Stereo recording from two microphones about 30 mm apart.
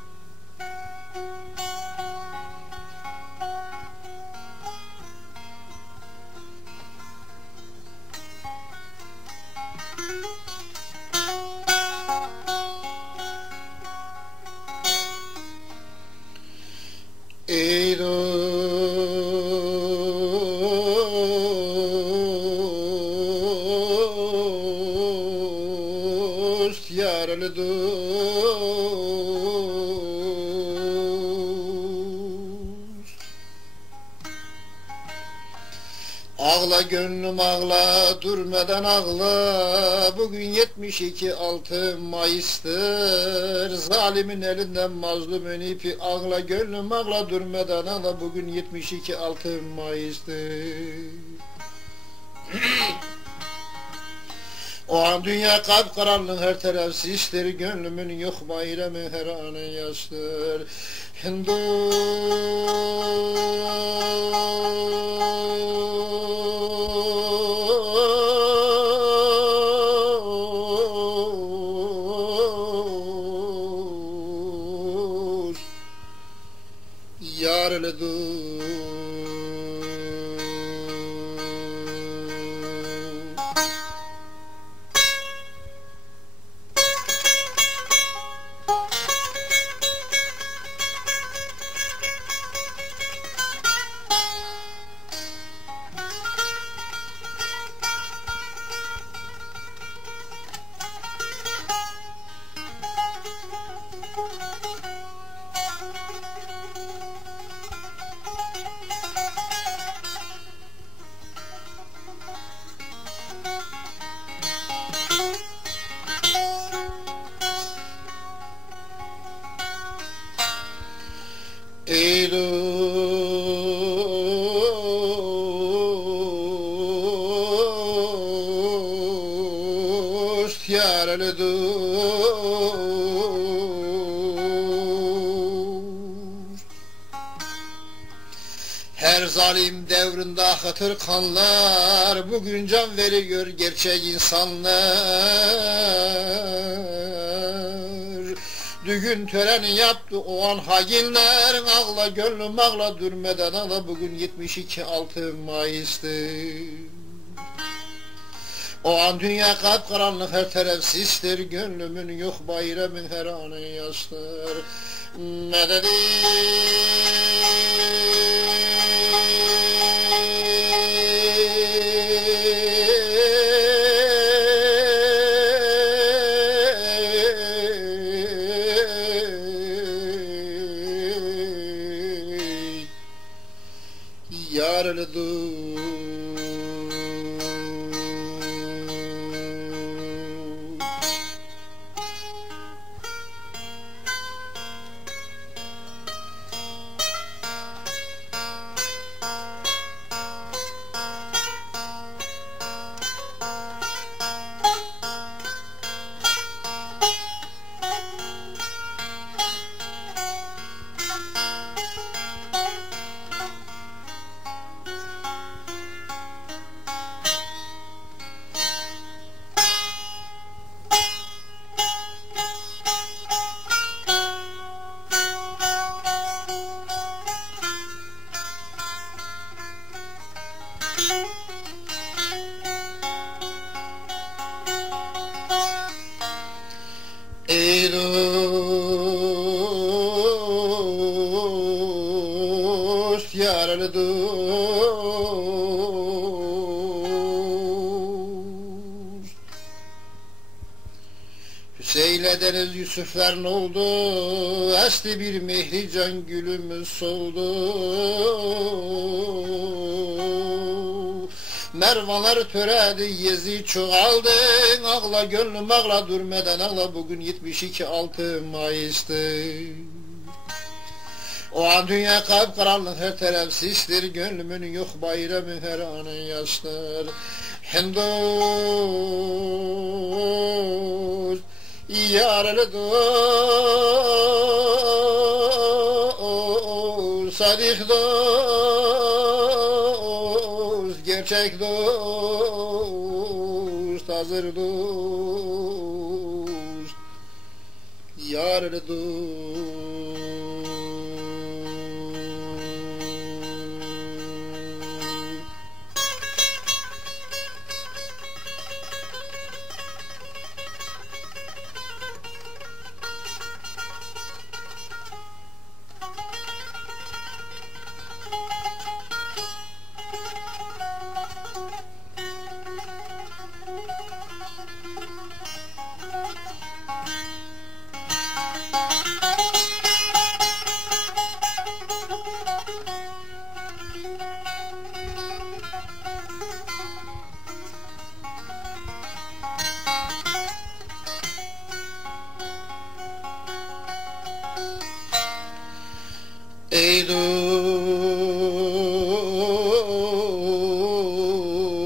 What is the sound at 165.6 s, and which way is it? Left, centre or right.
Music, centre.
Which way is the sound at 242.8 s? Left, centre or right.
Right.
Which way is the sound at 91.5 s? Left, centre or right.
Right.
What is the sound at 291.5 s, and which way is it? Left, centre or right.
Music, right.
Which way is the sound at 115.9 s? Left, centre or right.
Right.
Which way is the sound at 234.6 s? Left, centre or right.
Right.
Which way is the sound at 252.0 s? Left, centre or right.
Centre.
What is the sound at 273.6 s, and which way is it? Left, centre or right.
Speech, centre.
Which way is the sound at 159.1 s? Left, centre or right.
Right.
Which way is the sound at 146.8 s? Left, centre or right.
Right.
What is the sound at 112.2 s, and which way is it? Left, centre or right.
Music, right.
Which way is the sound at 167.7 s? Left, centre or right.
Right.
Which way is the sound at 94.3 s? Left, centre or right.
Centre.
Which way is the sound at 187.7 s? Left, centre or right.
Right.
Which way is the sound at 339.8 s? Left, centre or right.
Right.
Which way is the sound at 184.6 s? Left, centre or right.
Centre.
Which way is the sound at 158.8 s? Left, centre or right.
Right.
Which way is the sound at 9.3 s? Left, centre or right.
Right.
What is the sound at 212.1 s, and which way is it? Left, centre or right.
Music, right.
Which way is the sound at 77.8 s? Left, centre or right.
Right.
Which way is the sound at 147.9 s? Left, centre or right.
Right.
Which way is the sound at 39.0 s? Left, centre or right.
Right.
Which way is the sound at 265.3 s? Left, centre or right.
Right.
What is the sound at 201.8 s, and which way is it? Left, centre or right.
Music, right.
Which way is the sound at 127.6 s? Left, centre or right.
Right.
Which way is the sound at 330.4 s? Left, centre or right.
Centre.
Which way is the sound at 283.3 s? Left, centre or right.
Right.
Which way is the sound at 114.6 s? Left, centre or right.
Centre.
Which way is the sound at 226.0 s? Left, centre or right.
Right.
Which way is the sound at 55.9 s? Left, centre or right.
Centre.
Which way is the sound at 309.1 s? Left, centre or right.
Right.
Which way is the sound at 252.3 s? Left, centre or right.
Centre.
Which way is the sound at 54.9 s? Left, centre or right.
Centre.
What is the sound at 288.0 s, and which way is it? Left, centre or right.
Music, centre.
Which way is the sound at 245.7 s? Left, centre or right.
Right.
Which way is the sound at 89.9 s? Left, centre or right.
Right.